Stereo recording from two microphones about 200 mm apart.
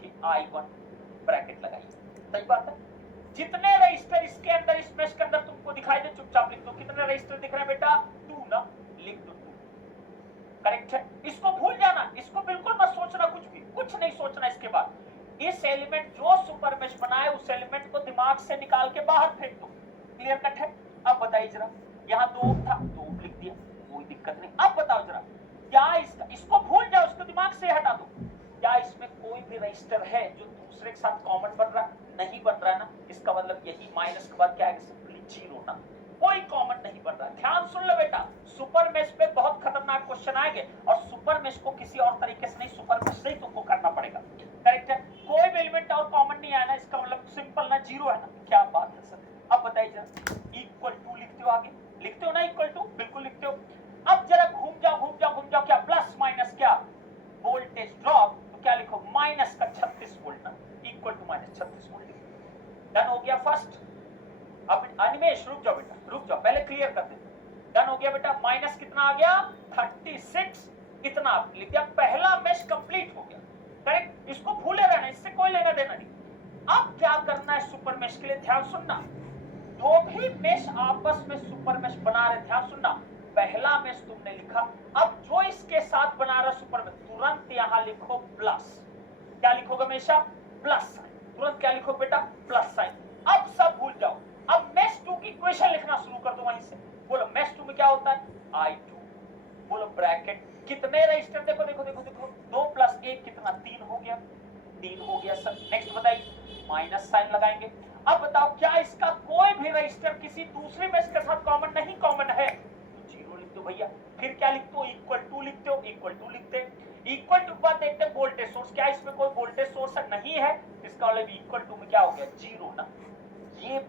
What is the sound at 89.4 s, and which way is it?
A woman's voice, 15° right (ahead or behind).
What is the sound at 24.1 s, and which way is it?
Speech, 15° right (ahead or behind).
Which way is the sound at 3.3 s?
15° right (ahead or behind).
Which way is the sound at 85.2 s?
15° right (ahead or behind).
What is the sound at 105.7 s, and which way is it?
A woman's voice, 15° right (ahead or behind).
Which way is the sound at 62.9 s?
15° right (ahead or behind).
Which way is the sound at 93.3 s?
15° right (ahead or behind).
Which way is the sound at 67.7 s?
15° right (ahead or behind).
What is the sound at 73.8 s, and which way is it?
A woman's voice, 15° right (ahead or behind).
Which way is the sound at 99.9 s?
15° right (ahead or behind).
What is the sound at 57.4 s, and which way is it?
A man's voice, 15° right (ahead or behind).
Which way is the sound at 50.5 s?
20° right (ahead or behind).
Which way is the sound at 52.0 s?
15° right (ahead or behind).